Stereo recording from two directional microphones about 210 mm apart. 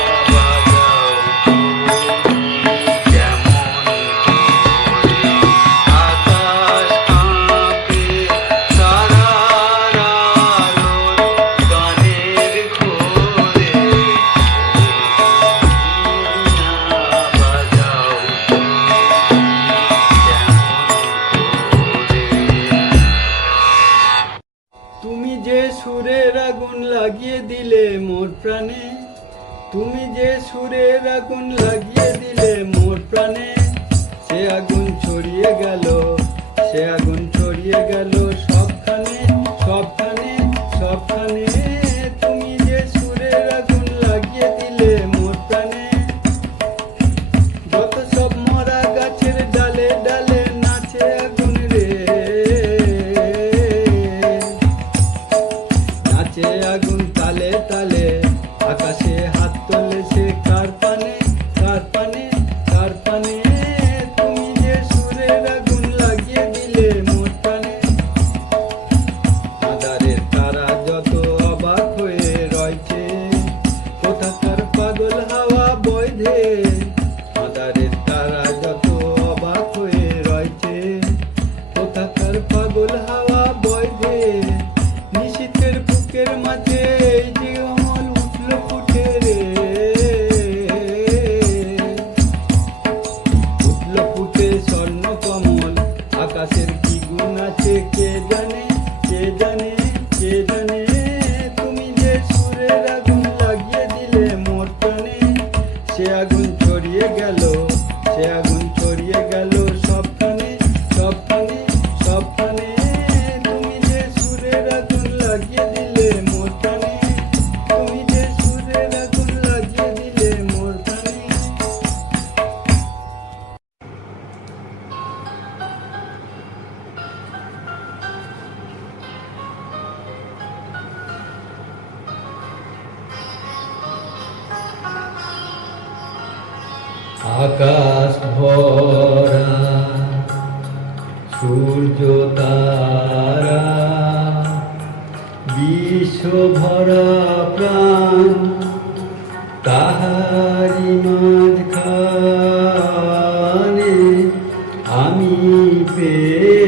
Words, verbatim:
তুমি যে সুরের আগুন লাগিয়ে দিলে মোর প্রাণে, তুমি যে সুরের আগুন লাগিয়ে দিলে মোর প্রাণে, সে আগুন ছড়িয়ে গেল, সে আগুন ছড়িয়ে গেল সবখানে সবখানে সবখানে। তুমি যে সুরের আগুন লাগিয়ে দিলে মোর প্রাণে, যত সব মরা গাছের ডালে ডালে নাচে আগুন রে, নাচে আগুন তালে তালে, আকাশে হাত তোলে সে কার পানে কার পানে কার পানে। তুমি যে সুরের আগুন লাগিয়ে দিলে মোর প্রাণে, আধারের তারা যত অবাক হয়ে রয়েছে, কোথাকার পাগল হাওয়া বইধে, আধারের তারা যত অবাক হয়ে রয়েছে, কোথাকার পাগল হাওয়া বইধে। নিশীথের বুকের মাঝে এই যে অমল উঠল ফুটে রে, উঠল ফুটে স্বর্ণ কমল, আকাশের কি গুণ আছে কে জানে কে জানে কে জানে। তুমি যে সুরের আগুন লাগিয়ে দিলে মোর প্রাণে, সে আগুন ছড়িয়ে গেল, সে আগুন ছড়িয়ে গেল সবখানে সবখানে সবখানে। তুমি যে সুরের আগুন লাগিয়ে দিলে মোর প্রাণে, তুমি যে সুরের আগুন লাগিয়ে দিলে মোর প্রাণে। আকাশ ভরা সূর্য তারা, বিশ্ব ভরা প্রাণ তাহারি মাঝখানে আমি পেয়ে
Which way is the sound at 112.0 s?
40° right (ahead or behind).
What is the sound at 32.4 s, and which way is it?
Music, 40° right (ahead or behind).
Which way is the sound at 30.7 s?
45° right (ahead or behind).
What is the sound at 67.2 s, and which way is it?
Music, 40° right (ahead or behind).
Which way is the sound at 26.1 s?
50° right (ahead or behind).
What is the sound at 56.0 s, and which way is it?
Music, 40° right (ahead or behind).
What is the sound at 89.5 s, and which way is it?
Music, 40° right (ahead or behind).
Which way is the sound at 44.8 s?
40° right (ahead or behind).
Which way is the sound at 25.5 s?
45° right (ahead or behind).